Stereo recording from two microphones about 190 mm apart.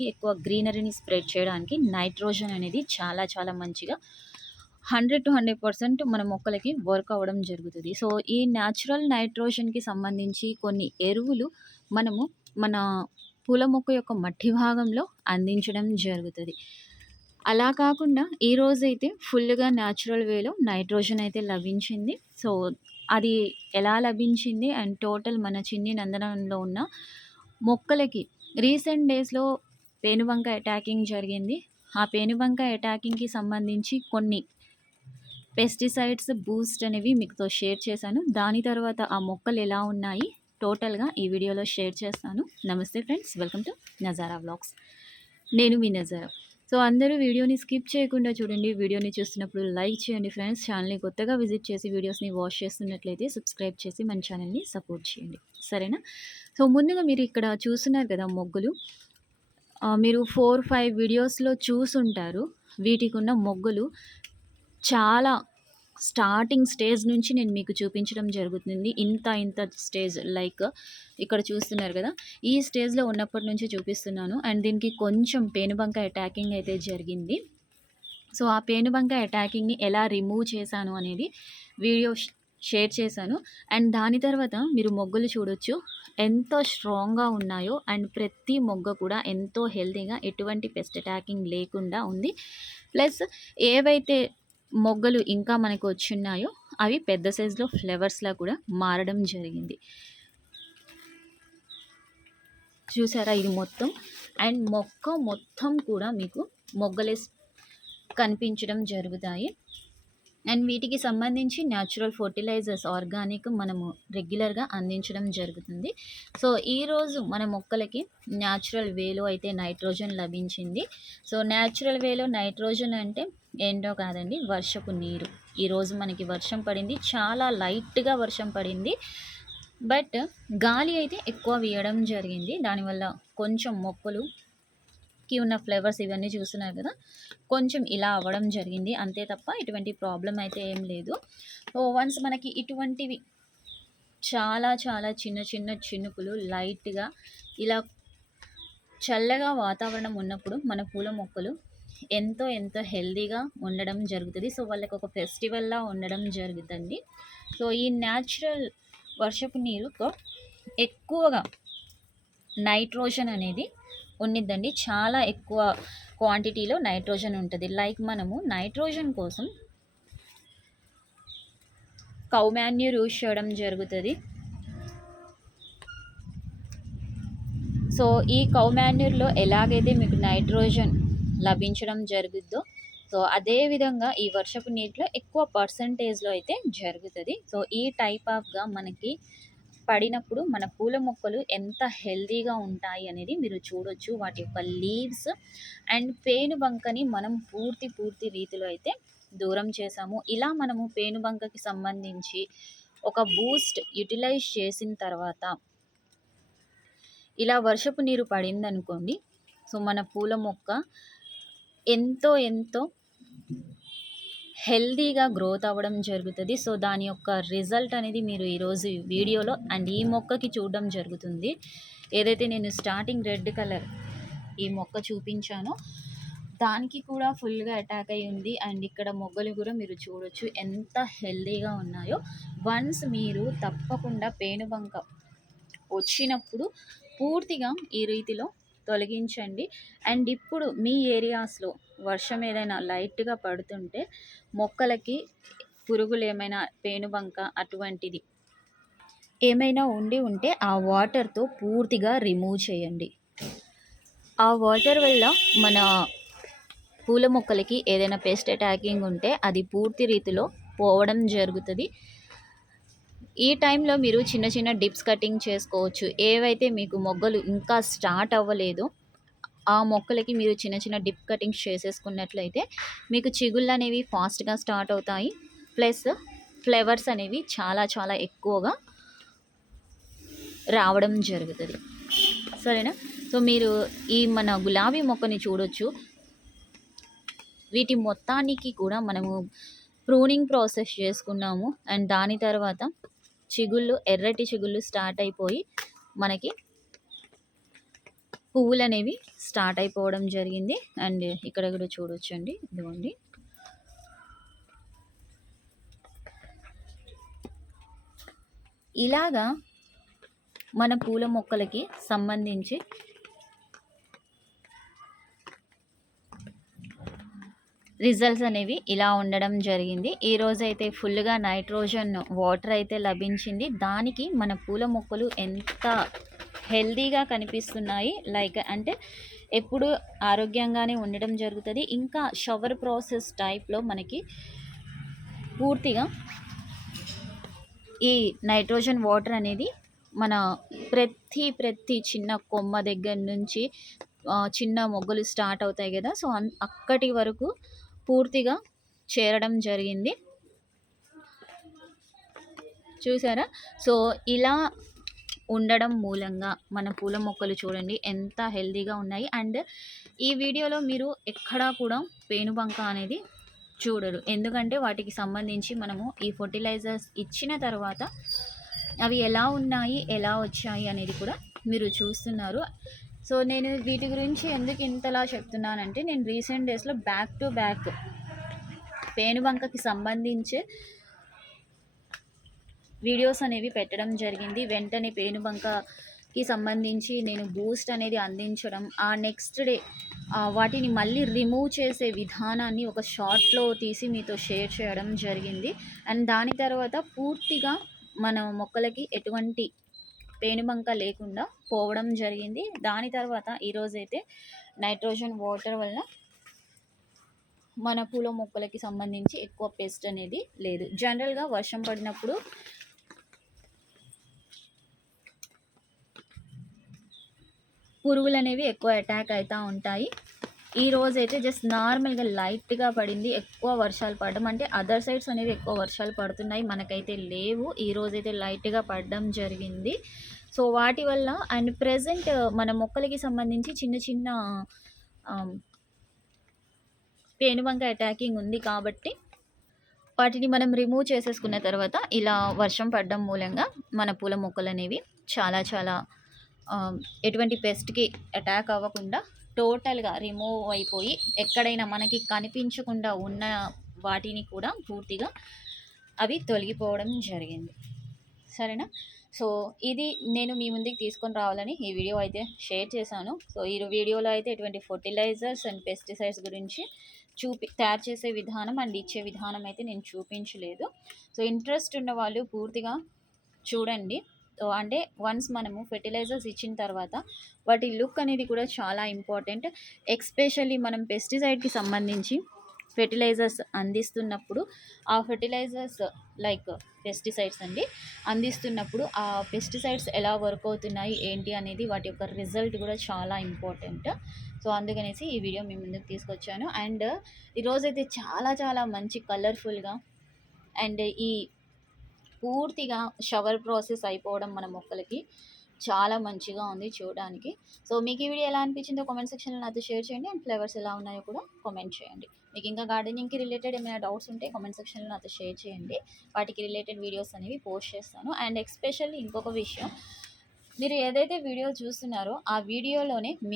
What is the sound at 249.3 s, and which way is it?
Speech, 5° left (ahead or behind).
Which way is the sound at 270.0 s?
Centre (ahead or behind).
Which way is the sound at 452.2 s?
Centre (ahead or behind).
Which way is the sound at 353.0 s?
Centre (ahead or behind).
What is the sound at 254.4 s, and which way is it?
Speech, 10° left (ahead or behind).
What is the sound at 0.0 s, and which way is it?
Speech, 5° left (ahead or behind).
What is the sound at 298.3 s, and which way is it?
Speech, 5° left (ahead or behind).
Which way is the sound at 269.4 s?
Centre (ahead or behind).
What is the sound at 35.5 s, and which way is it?
Speech, 10° left (ahead or behind).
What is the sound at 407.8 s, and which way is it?
Speech, 15° left (ahead or behind).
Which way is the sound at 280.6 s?
Centre (ahead or behind).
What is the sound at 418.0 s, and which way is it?
Speech, 10° left (ahead or behind).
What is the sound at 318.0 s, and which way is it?
A woman's voice, centre (ahead or behind).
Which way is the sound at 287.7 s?
Centre (ahead or behind).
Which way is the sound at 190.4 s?
10° left (ahead or behind).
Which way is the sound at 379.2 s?
10° left (ahead or behind).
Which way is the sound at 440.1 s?
5° left (ahead or behind).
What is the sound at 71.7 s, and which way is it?
Speech, centre (ahead or behind).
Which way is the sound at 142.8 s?
Centre (ahead or behind).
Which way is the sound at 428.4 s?
5° left (ahead or behind).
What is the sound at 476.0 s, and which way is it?
Speech, 5° left (ahead or behind).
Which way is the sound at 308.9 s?
15° left (ahead or behind).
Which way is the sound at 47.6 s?
5° left (ahead or behind).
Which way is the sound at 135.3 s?
Centre (ahead or behind).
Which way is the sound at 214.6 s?
5° left (ahead or behind).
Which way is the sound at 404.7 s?
5° left (ahead or behind).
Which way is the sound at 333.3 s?
Centre (ahead or behind).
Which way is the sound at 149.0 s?
Centre (ahead or behind).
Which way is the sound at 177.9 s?
5° left (ahead or behind).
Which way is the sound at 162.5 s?
5° right (ahead or behind).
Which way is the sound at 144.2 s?
5° left (ahead or behind).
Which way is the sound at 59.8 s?
10° left (ahead or behind).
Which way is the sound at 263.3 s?
Centre (ahead or behind).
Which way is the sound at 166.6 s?
Centre (ahead or behind).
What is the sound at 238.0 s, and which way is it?
Speech, 5° left (ahead or behind).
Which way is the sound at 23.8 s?
10° left (ahead or behind).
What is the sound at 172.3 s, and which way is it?
A woman's voice, 10° left (ahead or behind).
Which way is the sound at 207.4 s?
Centre (ahead or behind).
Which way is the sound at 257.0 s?
5° left (ahead or behind).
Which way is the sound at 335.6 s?
10° left (ahead or behind).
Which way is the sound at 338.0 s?
10° left (ahead or behind).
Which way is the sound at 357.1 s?
Centre (ahead or behind).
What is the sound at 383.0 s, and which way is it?
A woman's voice, 10° left (ahead or behind).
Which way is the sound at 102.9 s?
10° left (ahead or behind).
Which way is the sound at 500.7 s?
5° left (ahead or behind).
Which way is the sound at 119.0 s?
Centre (ahead or behind).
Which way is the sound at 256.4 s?
Centre (ahead or behind).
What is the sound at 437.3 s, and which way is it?
Speech, 5° left (ahead or behind).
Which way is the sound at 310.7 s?
10° left (ahead or behind).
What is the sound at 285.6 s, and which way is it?
Speech, 5° left (ahead or behind).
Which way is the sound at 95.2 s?
Centre (ahead or behind).